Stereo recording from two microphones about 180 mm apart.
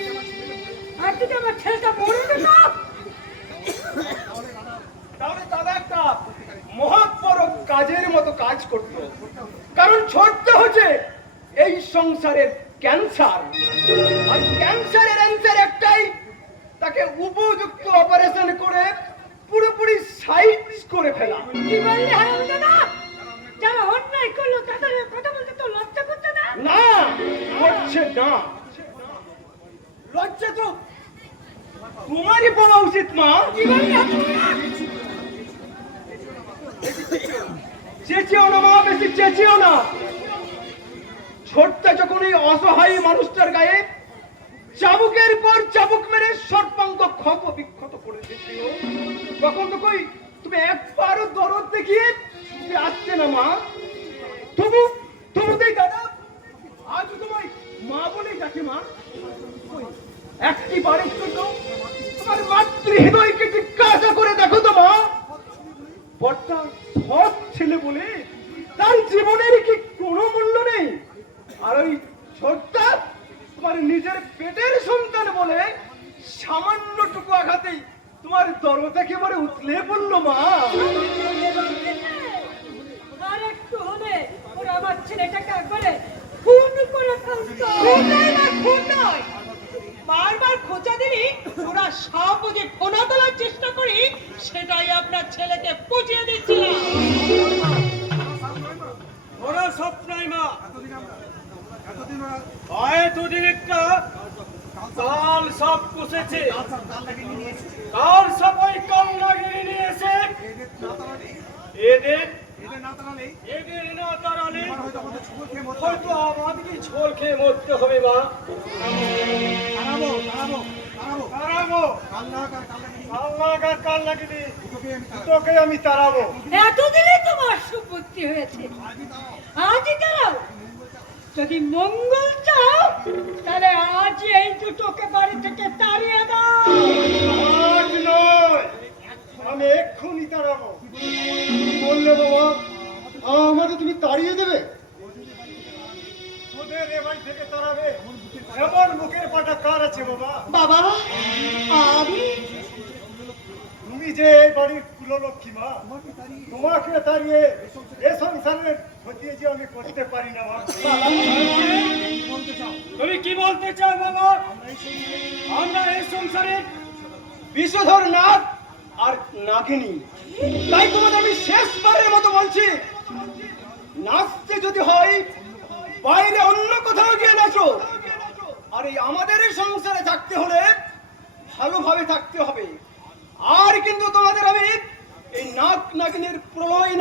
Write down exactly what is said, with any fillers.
আর যদি আমার ছেলেটা মরে যেত তাহলে দাদা একটা মহৎ বড় কাজের মতো কাজ করত। কারণ ছোটটা হচ্ছে এই সংসারের ক্যান্সার, আর ক্যান্সারের অ্যান্সার একটাই, তাকে উপযুক্ত অপারেশন করে পুরোপুরি সাইজ করে ফেলা। কি বললি হারামজাদা? যারা অন্যায় করলো তাদের কথা বলতে তো লজ্জা করছে না? না, করছে না। লজ্জা তো তোমারই পাওয়া উচিত মা। কি বললি? চেঁচিও না মা, বেশি চেঁচিও না। ছোটটা যখন এই অসহায় মানুষটার গায়ে চাবুকের পর চাবুক মেরে সর্বাঙ্গ ক্ষত বিক্ষত করে দিয়েছিল, তখন তো কই তুমি একবারও দরদ দেখিয়ে আসছে না মা। তবু তবু দেই দাদা, আজ তোমায় মা বলেই ডাকে মা। একটি বারের জন্য তোমার মাতৃ হৃদয়কে জিজ্ঞাসা করে দেখো তো মা, বড়টা সৎ ছেলে বলে তার জীবনের কি কোনো মূল্য নেই? আর ওই ছোটটা তোমার নিজের পেটের সন্তান বলে সামান্যটুকু আঘাতেই তোমার দরদ একেবারে উতলে পড়লো মা। আর একটু হলে ওরা আমার ছেলেটাকে একবারে খুন করে ফেলতো। খুন নয়, বারবার খোঁচা দিলি ওরা সব যে ফোনা তোলার চেষ্টা করি, সেটাই আপনার ছেলেকে পুজিয়ে দিচ্ছিল। ওরা স্বপ্নই মা, এতদিন একটা কাল সব পুষেছে, কাল সবাই কাল লাগিয়ে নিয়েছে। এদের এদের না তাড়ালে হয়তো আমাদেরকে ঝোল খেয়ে মরতে হবে মা। তোকে আমি তাড়াবো। এতদিনে তোমার সুবুদ্ধি হয়েছে, আজই তাড়াও। যদি মঙ্গল চাও তাহলে আজ এই দুটোকে বাড়ি থেকে তাড়িয়ে দাও। আজ নয়, আমি এক্ষুনি তাড়াবো। বললে বাবা আমাকে তুমি তাড়িয়ে দেবে? তোদের এ বাড়ি থেকে তাড়াবে এমন মুখের পাটা কার আছে বাবা? বাবা আমি। তুমি যে এই বাড়ির কুললক্ষ্মী মা, তোমাকে তাড়িয়ে এ সংসারের ক্ষতি যে আমি করতে পারি না মা। তুমি কি বলতে চাও বাবা? আমরা এই সংসারের বিষধর নাগ আর নাগিনী, তাই তোমাদের আমি শেষবারের মতো বলছি, নাচতে যদি হয় বাইরে অন্য কোথাও গিয়ে নাচো। আর এই আমাদের সংসারে থাকতে হলে ভালোভাবে থাকতে হবে। আর কিন্তু তোমাদের আমি এই নাগ নাগিনীর প্রলয়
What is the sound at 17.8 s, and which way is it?
Speech, 50° left (ahead or behind).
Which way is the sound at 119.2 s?
45° left (ahead or behind).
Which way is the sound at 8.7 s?
55° left (ahead or behind).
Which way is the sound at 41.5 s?
50° left (ahead or behind).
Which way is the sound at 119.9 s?
10° left (ahead or behind).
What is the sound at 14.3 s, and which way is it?
Speech, 50° left (ahead or behind).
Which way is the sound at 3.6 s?
75° left (ahead or behind).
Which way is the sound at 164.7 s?
40° left (ahead or behind).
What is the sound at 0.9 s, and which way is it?
Speech, 55° left (ahead or behind).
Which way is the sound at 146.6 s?
45° left (ahead or behind).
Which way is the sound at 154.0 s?
45° left (ahead or behind).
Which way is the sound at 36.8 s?
75° left (ahead or behind).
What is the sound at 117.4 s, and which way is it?
A woman's voice, 45° left (ahead or behind).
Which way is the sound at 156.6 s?
45° left (ahead or behind).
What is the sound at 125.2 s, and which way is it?
A woman's voice, 45° left (ahead or behind).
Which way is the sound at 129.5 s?
40° left (ahead or behind).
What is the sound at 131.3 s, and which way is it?
A woman's voice, 40° left (ahead or behind).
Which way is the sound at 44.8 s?
50° left (ahead or behind).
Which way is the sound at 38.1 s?
50° left (ahead or behind).